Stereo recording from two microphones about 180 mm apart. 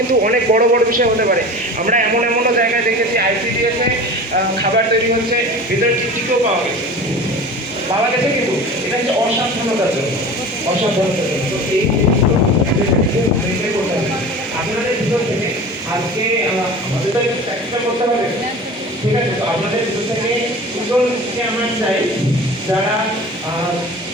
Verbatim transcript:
কিন্তু অনেক বড় বড় বিষয় হতে পারে। আমরা এমন এমনও জায়গায় দেখেছি আইসিডিএসে খাবার তৈরি হচ্ছে, ভিতরে টিকটিকিও পাওয়া গেছে পাওয়া গেছে কিন্তু এটা হচ্ছে অসাবধানতার জন্য অসাবধানতার জন্য তো এই করতে হবে আপনাদের ভিতর থেকে। আজকে আমাদের তো প্র্যাকটিসটা করতে হবে, ঠিক আছে? তো আপনাদের ভিতর থেকে দুজন আমার চাই যারা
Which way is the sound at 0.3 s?
50° right (ahead or behind).